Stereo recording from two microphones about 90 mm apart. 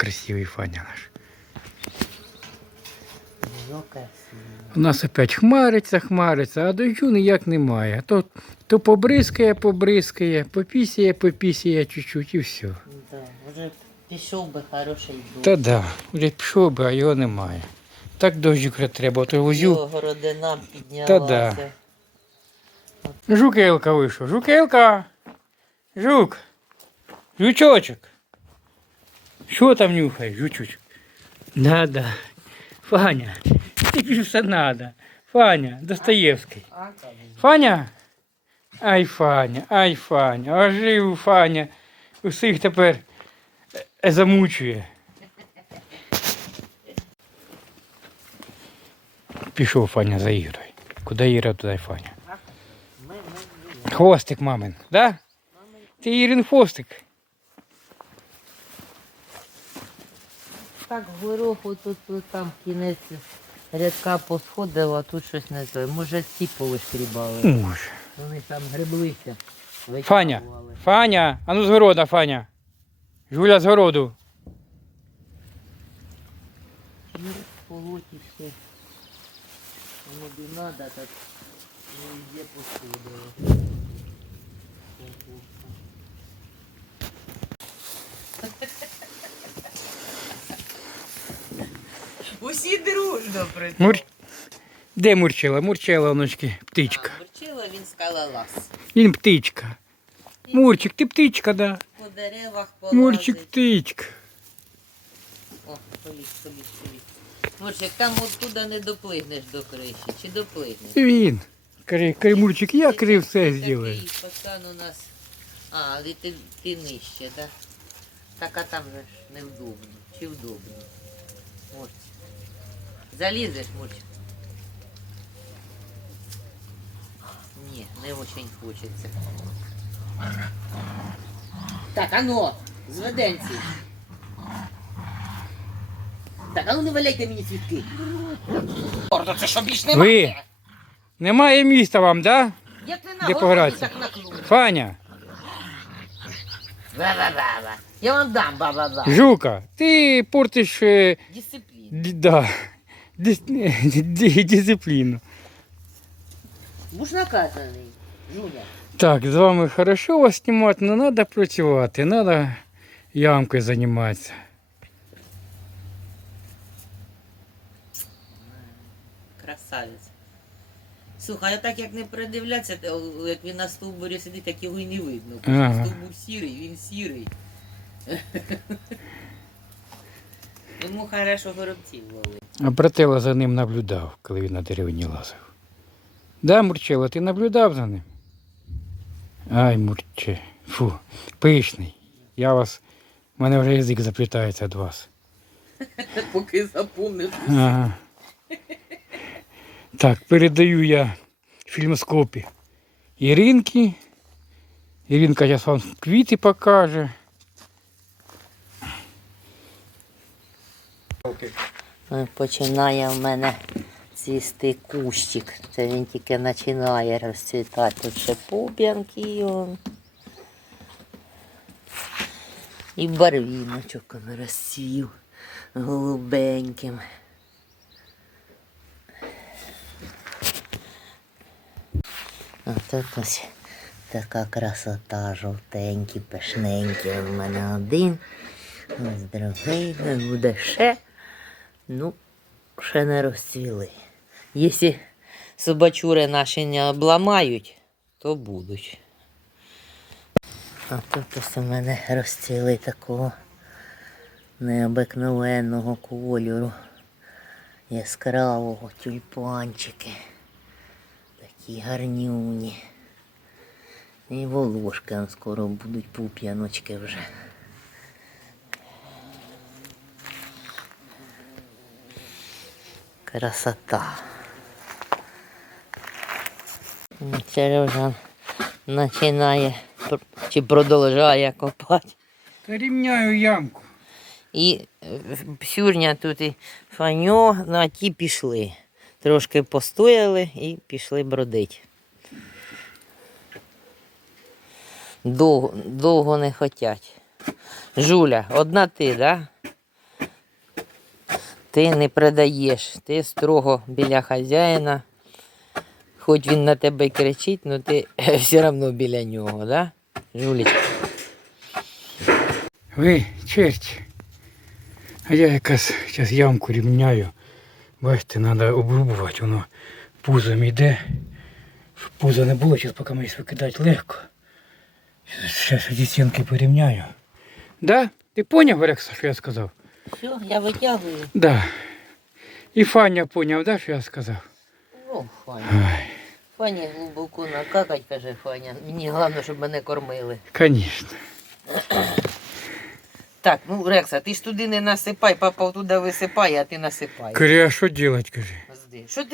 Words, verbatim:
красивий Фаня наш. У нас опять хмариться, хмариться, а дощу ніяк немає. То, то побризкає, побризкає, попісяє, попісяє чуть-чуть і все. Да, вже пішов би хороший дощ. Та да, вже пішов би, а його немає. Так дощик треба, то возю. Городина піднялася. Та да. Жукелка вийшов. Жукелка! Жук! Жучочок! Що там нюхаєш, жучочок? Да-да. Фаня, тобі все надо. Фаня, Достоєвський. Фаня? Ай, Фаня, ай, Фаня. Ожив Фаня. Усіх тепер замучує. Пішов Фаня за Ігрою. Куди Іра, туди Фаня. Хвостик мамин, да? Ти Ірин хвостик. Так гороху тут, тут там кінець рядка посходив, а тут щось не то. Може ці повишкрібали. Може. Вони там греблися. Фаня, Фаня, а ну з города, Фаня. Жуля з городу. Ну, полоті все. Воно б і надо, так не йде посходило. Усі дружно прийшли. Мур... Де Мурчела? Мурчела, оночки, птичка. А, Мурчела, він скалолаз. Він птичка. І... Мурчик, ти птичка, да? По деревах полазить. Мурчик, птичка. О, поліз, поліз, поліз. Мурчик, там оттуда не доплигнеш до криші, чи доплигнеш? Він. Кри, кри, Мурчик, я кри все зроблю. Такий пацан у нас... А, але ти, ти нижче, так? Да? Так, а там же невдобно. Чи вдобно? Мурчик. Залізеш, Мурчик? Ні, не очень хочеться. Так, а ну, зведенці. Так, а ну не валяйте мені цвітки. Гордо, це що більш немає? Ви, немає міста вам, да? Як не на де погратися? Фаня. Ба-ба-ба-ба. Я вам дам ба-ба-ба. Жука, ти портиш... Е... Дисципліну. Да. Дис... Дисципліну. Будеш наказаний, Жуня. Так, з вами хорошо вас знімати, але треба працювати, треба ямкою займатися. Красавець. Слухай, а так як не придивляться, як він на стовбурі сидить, так його і не видно. Ага. Стовбур сірий, він сірий. Йому хорошо горобців ловить. А братела за ним наблюдав, коли він на деревині лазив. Да, Мурчело, ти наблюдав за ним? Ай, Мурче, фу, пишний. Я вас, в мене вже язик заплітається від вас. Поки запомниш. Ага. Так, передаю я фільмоскопі Іринки. Іринка зараз вам квіти покаже. Починає в мене цвісти кущик. Це він тільки починає розцвітати. Тут ще пуп'янки. І барвіночок розцвів голубеньким. А тут ось така красота, жовтенькі, пишненькі. У мене один, ось другий, буде ще. Ну, ще не розцвіли. Якщо собачури наші не обламають, то будуть. А тут ось у мене розцвіли такого необикновенного кольору, яскравого, тюльпанчики. Такі гарнюні. І волошки скоро будуть, пуп'яночки вже. Красота. Сережа починає чи продовжує копати. Та рівняю ямку. І Псюрня тут і Фаньо, ну а ті пішли. Трошки постояли і пішли бродити. Довго, довго не хочуть. Жуля, одна ти, да? Ти не продаєш, ти строго біля хазяїна. Хоч він на тебе кричить, але ти все одно біля нього, да? Жулечка? Ви, черті, а я якась зараз ямку рівняю. Бачите, треба обрубувати, воно пузом йде. Щоб пуза не було, зараз поки мені викидати легко. Зараз ці стінки порівняю. Да? Ти поняв, що я сказав? Все, я витягую. Да. І Фаня поняв, да, що я сказав? Ну, Фаня. Ай. Фаня глибоко накакать, каже Фаня. Мені головне, щоб мене кормили. Звісно. Так, ну, Рекса, ти ж туди не насипай, папа туди висипає, а ти насипаєш. Киря, а що робити, кажи? Що ти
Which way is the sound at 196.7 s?
20° left (ahead or behind).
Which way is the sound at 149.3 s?
25° left (ahead or behind).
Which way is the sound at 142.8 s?
5° right (ahead or behind).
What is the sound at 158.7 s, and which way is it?
Speech, 10° left (ahead or behind).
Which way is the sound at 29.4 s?
20° left (ahead or behind).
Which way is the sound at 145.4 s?
20° left (ahead or behind).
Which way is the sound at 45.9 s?
5° left (ahead or behind).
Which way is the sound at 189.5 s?
5° left (ahead or behind).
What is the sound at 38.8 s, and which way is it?
Speech, 10° left (ahead or behind).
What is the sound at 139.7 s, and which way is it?
Speech, centre (ahead or behind).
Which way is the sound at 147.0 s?
20° right (ahead or behind).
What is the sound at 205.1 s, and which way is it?
Speech, 5° left (ahead or behind).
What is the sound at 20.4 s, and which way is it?
Speech, 35° right (ahead or behind).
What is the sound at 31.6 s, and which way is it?
Speech, 5° left (ahead or behind).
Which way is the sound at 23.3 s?
Centre (ahead or behind).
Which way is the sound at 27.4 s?
5° left (ahead or behind).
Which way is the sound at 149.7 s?
5° left (ahead or behind).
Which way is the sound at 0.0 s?
Centre (ahead or behind).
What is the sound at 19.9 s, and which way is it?
Speech, 50° right (ahead or behind).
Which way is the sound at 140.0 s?
15° left (ahead or behind).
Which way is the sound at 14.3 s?
70° right (ahead or behind).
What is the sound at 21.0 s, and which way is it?
Speech, 5° left (ahead or behind).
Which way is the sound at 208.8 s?
25° left (ahead or behind).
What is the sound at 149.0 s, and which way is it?
Speech, 10° left (ahead or behind).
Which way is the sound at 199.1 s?
5° left (ahead or behind).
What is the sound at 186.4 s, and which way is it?
Speech, 10° left (ahead or behind).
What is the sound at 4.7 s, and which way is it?
Speech, 5° left (ahead or behind).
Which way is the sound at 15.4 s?
Centre (ahead or behind).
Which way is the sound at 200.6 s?
5° left (ahead or behind).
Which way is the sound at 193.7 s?
50° left (ahead or behind).